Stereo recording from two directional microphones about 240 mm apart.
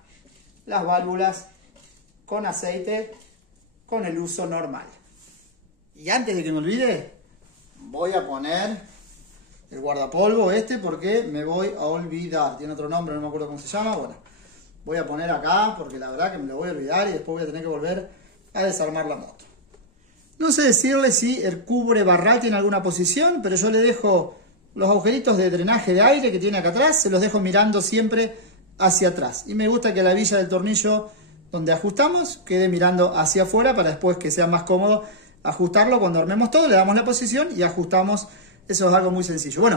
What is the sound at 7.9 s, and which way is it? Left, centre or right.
A man's voice, right.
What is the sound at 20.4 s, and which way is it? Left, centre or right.
Speech, right.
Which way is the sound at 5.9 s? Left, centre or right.
Right.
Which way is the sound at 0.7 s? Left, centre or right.
Right.